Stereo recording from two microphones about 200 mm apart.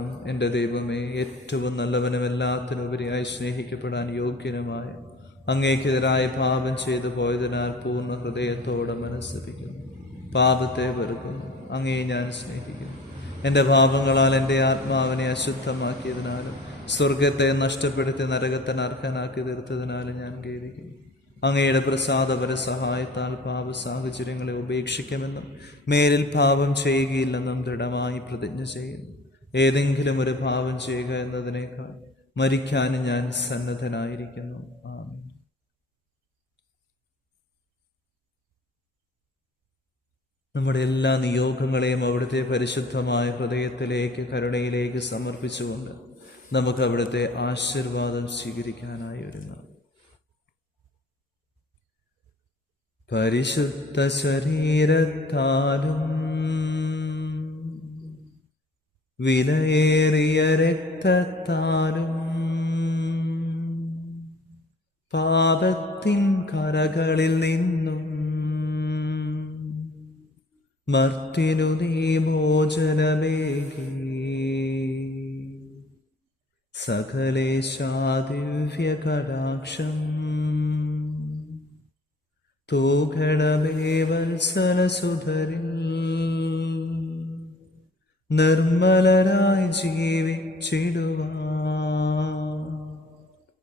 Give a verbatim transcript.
എൻ്റെ ദൈവമേ, ഏറ്റവും നല്ലവനും എല്ലാത്തിനുപരിയായി സ്നേഹിക്കപ്പെടാൻ യോഗ്യനുമായ അങ്ങേക്കെതിരായ പാപം ചെയ്തു പോയതിനാൽ പൂർണ്ണ ഹൃദയത്തോടെ മനസ്സപിക്കുന്നു. പാപത്തെ വെറുക്കുന്നു, അങ്ങേ ഞാൻ സ്നേഹിക്കുന്നു. എൻ്റെ പാപങ്ങളാൽ എൻ്റെ ആത്മാവിനെ അശുദ്ധമാക്കിയതിനാലും സ്വർഗത്തെ നഷ്ടപ്പെടുത്തി നരകത്തിന് അർഹനാക്കി തീർത്തതിനാലും ഞാൻ ഖേദിക്കുന്നു. അങ്ങയുടെ പ്രസാദപര സഹായത്താൽ പാപ സാഹചര്യങ്ങളെ ഉപേക്ഷിക്കുമെന്നും മേലിൽ പാപം ചെയ്യുകയില്ലെന്നും ദൃഢമായി പ്രതിജ്ഞ ചെയ്യുന്നു. ഏതെങ്കിലും ഒരു പാപം ചെയ്യുക എന്നതിനേക്കാൾ മരിക്കാനും ഞാൻ സന്നദ്ധനായിരിക്കുന്നു. ആമേൻ. നമ്മുടെ എല്ലാ നിയോഗങ്ങളെയും അവിടുത്തെ പരിശുദ്ധമായ ഹൃദയത്തിലേക്ക്, കരുണയിലേക്ക് സമർപ്പിച്ചുകൊണ്ട് നമുക്ക് അവിടുത്തെ ആശീർവാദം സ്വീകരിക്കാനായി ഒരുങ്ങാം. പരിശുദ്ധ ശരീരത്താലും വിലയേറിയ രക്തത്താലും പാപത്തിൻ കരകളിൽ നിന്നും മർത്യനു നീ മോചനമേകി സകലേശാദിവ്യ കടാക്ഷം തൂകണമേ വത്സലസുധരിൽ. നിർമ്മലരായി ജീവിച്ചിടുവാൻ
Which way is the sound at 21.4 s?
60° left (ahead or behind).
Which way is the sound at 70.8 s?
60° left (ahead or behind).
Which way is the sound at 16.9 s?
60° left (ahead or behind).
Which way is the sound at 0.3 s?
60° left (ahead or behind).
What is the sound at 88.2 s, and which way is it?
Mantra, 60° left (ahead or behind).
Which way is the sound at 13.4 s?
60° left (ahead or behind).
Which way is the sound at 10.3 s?
60° left (ahead or behind).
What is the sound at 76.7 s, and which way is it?
Mantra, 60° left (ahead or behind).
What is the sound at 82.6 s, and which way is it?
Mantra, 60° left (ahead or behind).